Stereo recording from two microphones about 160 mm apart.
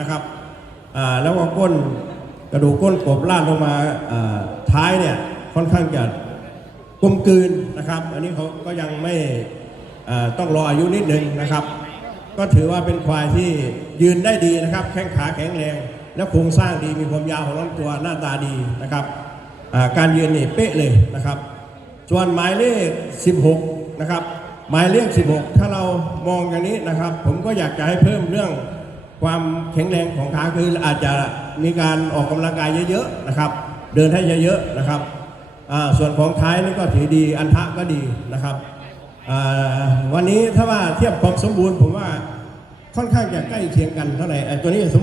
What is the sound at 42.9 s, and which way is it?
A man's voice, 25° left (ahead or behind).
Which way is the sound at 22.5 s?
15° left (ahead or behind).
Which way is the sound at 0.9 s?
15° left (ahead or behind).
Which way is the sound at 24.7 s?
15° left (ahead or behind).